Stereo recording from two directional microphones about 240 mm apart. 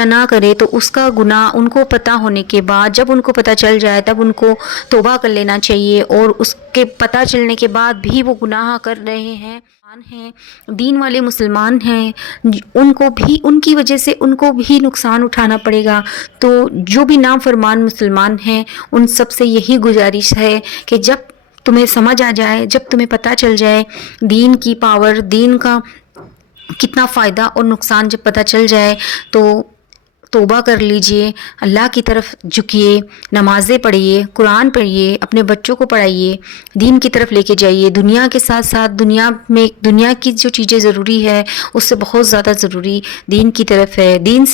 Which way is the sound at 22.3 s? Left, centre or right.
Left.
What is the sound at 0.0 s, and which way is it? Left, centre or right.
Speech, left.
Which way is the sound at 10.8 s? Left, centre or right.
Left.